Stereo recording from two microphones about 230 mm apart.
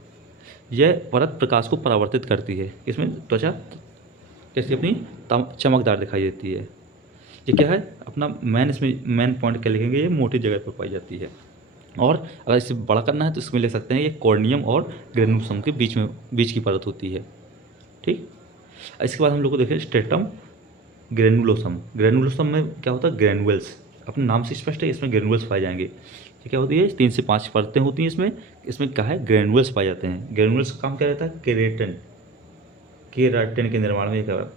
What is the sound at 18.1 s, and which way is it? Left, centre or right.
Speech, right.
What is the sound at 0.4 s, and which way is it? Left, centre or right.
Speech, right.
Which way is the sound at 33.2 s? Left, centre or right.
Right.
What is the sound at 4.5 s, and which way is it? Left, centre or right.
Speech, right.